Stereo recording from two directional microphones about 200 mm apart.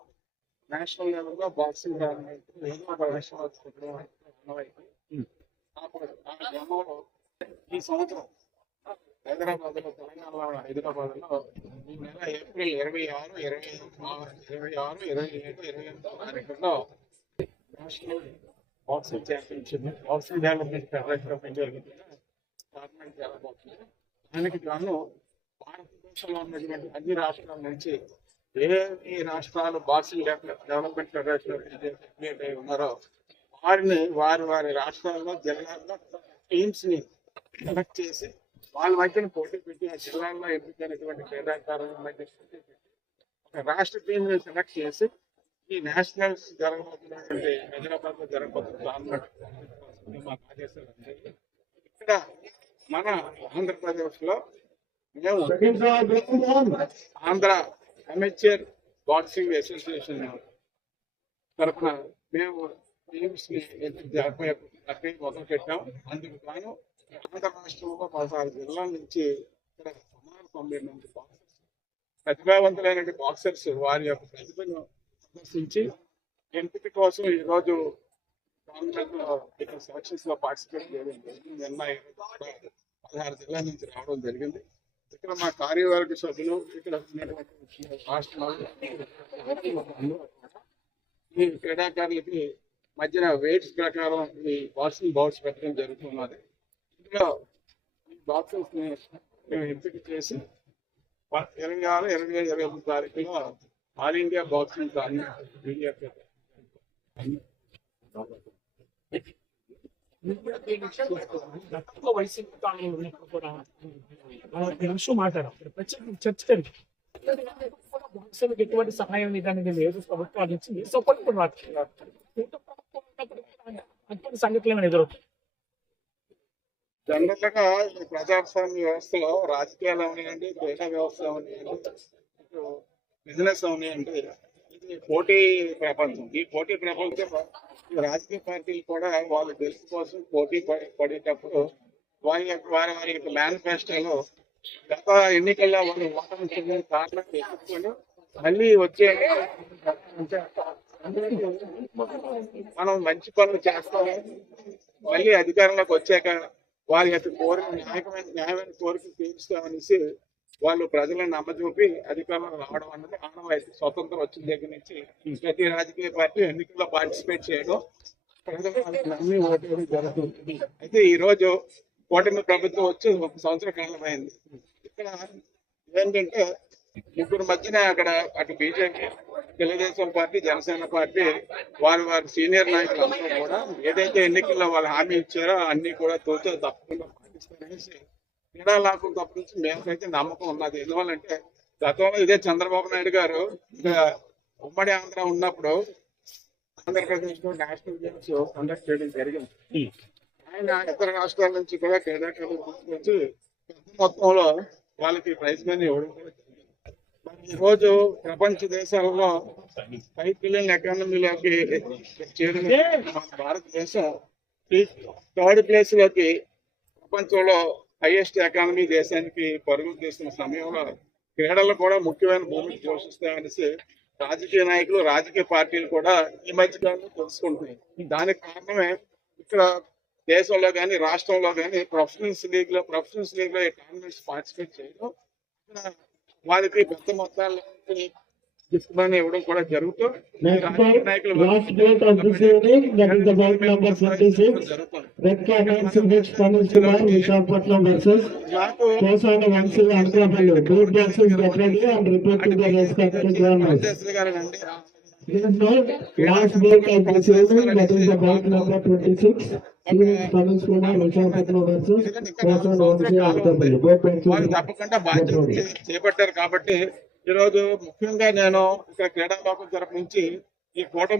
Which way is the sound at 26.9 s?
5° left (ahead or behind).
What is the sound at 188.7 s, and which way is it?
Speech, 10° left (ahead or behind).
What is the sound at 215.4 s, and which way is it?
A man's voice, centre (ahead or behind).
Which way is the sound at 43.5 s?
5° left (ahead or behind).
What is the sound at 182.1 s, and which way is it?
Speech, 10° left (ahead or behind).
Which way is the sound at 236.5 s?
5° left (ahead or behind).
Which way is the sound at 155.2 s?
10° left (ahead or behind).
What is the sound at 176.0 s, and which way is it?
A man's voice, 10° left (ahead or behind).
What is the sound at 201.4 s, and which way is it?
Speech, 5° left (ahead or behind).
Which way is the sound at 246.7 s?
Centre (ahead or behind).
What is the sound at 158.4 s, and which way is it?
A man's voice, 10° left (ahead or behind).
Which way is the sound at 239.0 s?
5° left (ahead or behind).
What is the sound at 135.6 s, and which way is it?
A man's voice, 10° left (ahead or behind).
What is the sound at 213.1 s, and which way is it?
A man's voice, 50° left (ahead or behind).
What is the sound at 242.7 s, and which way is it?
A man's voice, 30° left (ahead or behind).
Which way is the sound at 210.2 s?
10° left (ahead or behind).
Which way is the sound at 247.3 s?
25° left (ahead or behind).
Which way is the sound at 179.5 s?
10° left (ahead or behind).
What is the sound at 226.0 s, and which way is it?
A man's voice, 5° left (ahead or behind).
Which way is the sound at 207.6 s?
10° left (ahead or behind).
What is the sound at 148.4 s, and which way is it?
A man's voice, 10° left (ahead or behind).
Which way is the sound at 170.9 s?
10° left (ahead or behind).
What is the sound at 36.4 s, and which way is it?
A man's voice, 5° left (ahead or behind).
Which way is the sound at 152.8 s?
5° left (ahead or behind).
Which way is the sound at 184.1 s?
5° left (ahead or behind).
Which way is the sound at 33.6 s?
Centre (ahead or behind).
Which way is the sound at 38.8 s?
Centre (ahead or behind).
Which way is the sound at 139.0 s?
10° left (ahead or behind).